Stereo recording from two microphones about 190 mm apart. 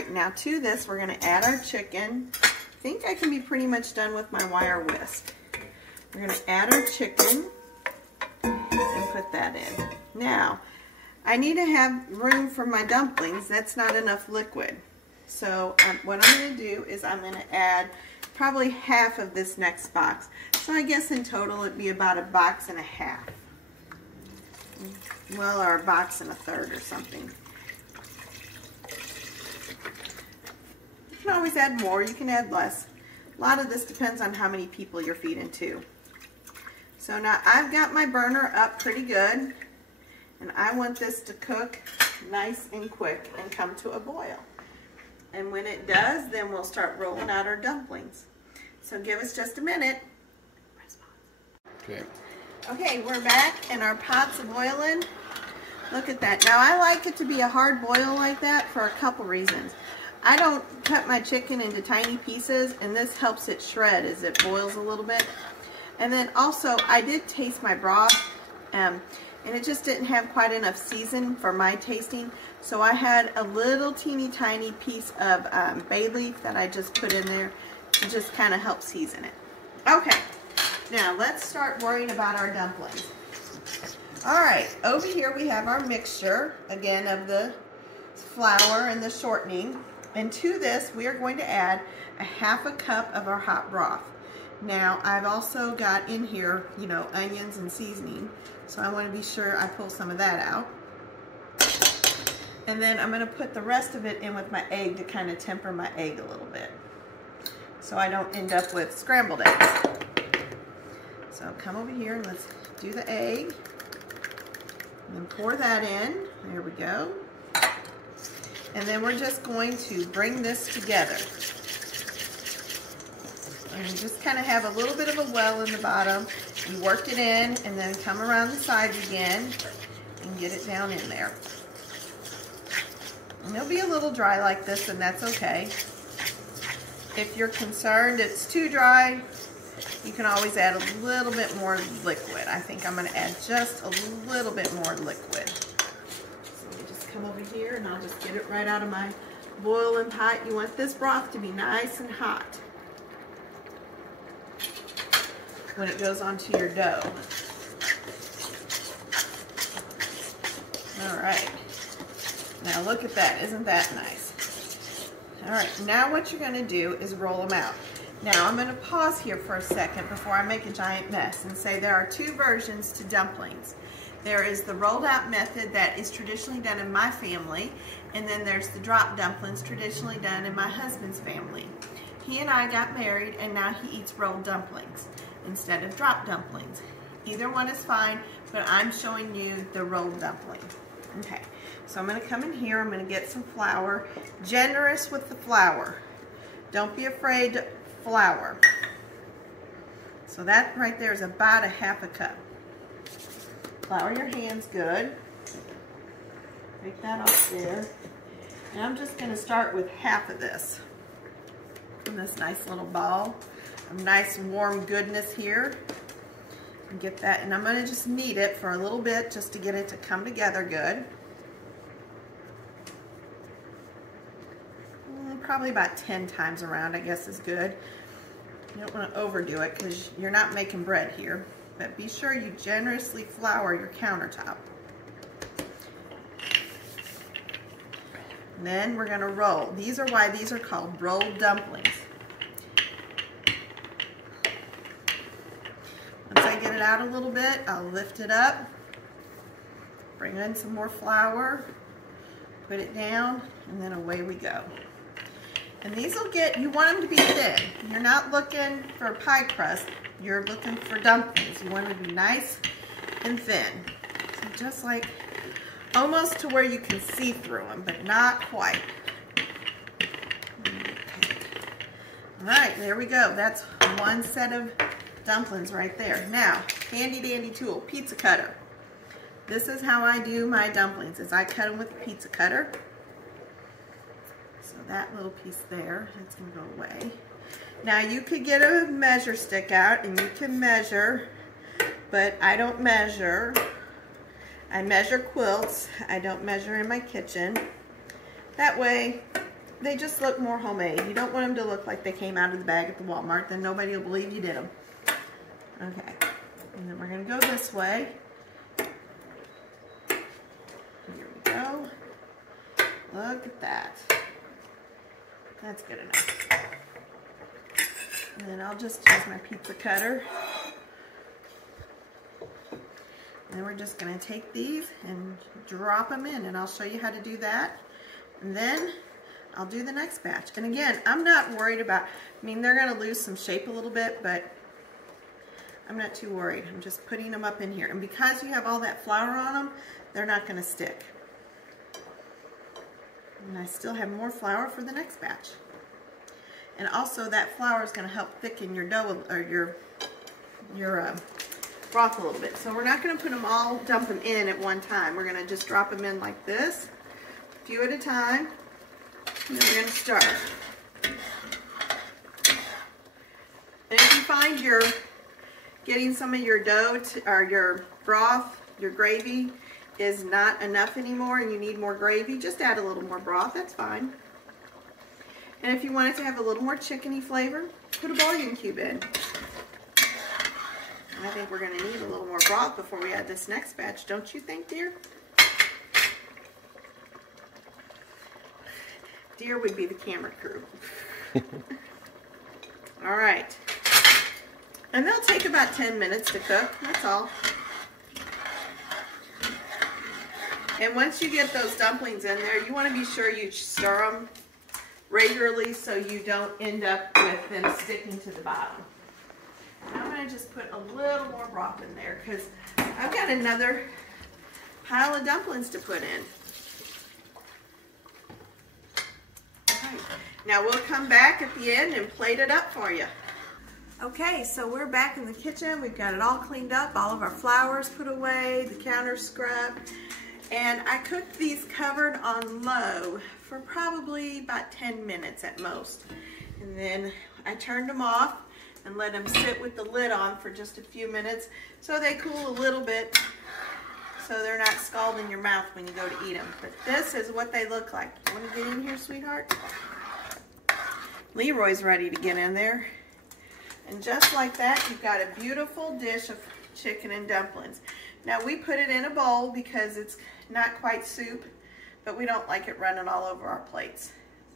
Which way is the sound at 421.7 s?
5° right (ahead or behind).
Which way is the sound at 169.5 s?
5° right (ahead or behind).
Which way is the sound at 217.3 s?
25° right (ahead or behind).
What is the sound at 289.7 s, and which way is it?
Speech, 15° right (ahead or behind).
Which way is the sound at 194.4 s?
15° right (ahead or behind).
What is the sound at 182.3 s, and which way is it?
A woman's voice, 25° right (ahead or behind).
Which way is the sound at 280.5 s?
10° right (ahead or behind).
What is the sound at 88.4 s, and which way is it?
A woman's voice, 10° right (ahead or behind).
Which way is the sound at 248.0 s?
20° right (ahead or behind).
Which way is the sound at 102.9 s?
5° right (ahead or behind).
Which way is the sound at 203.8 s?
20° right (ahead or behind).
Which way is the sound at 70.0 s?
20° left (ahead or behind).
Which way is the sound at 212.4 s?
20° right (ahead or behind).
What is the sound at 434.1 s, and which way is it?
Speech, 5° right (ahead or behind).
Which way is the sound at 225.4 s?
10° right (ahead or behind).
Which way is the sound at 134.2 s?
5° right (ahead or behind).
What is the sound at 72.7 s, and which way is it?
A woman's voice, 20° left (ahead or behind).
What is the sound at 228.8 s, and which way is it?
Speech, 15° right (ahead or behind).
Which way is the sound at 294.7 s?
Centre (ahead or behind).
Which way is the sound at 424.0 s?
10° left (ahead or behind).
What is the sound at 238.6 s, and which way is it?
Speech, 15° right (ahead or behind).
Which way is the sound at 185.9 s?
25° right (ahead or behind).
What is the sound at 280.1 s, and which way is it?
A woman's voice, 25° right (ahead or behind).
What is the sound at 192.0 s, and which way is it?
A woman's voice, 10° right (ahead or behind).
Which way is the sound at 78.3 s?
20° left (ahead or behind).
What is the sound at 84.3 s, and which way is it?
A woman's voice, 20° right (ahead or behind).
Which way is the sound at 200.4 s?
25° right (ahead or behind).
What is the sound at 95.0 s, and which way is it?
Speech, 10° right (ahead or behind).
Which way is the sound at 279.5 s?
10° right (ahead or behind).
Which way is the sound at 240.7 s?
20° right (ahead or behind).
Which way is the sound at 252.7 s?
25° right (ahead or behind).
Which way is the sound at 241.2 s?
10° right (ahead or behind).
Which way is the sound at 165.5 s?
15° right (ahead or behind).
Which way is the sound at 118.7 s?
10° right (ahead or behind).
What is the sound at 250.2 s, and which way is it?
Speech, 15° right (ahead or behind).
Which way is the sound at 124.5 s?
15° right (ahead or behind).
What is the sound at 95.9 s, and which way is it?
Speech, 35° right (ahead or behind).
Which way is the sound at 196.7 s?
20° right (ahead or behind).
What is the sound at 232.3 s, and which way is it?
Speech, 25° right (ahead or behind).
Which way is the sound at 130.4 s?
15° right (ahead or behind).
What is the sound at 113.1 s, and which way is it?
Speech, 5° right (ahead or behind).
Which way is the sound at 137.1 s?
5° right (ahead or behind).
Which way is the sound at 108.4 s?
5° right (ahead or behind).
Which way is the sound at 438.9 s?
10° right (ahead or behind).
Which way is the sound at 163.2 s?
20° right (ahead or behind).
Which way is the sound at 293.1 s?
15° right (ahead or behind).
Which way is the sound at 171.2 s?
20° right (ahead or behind).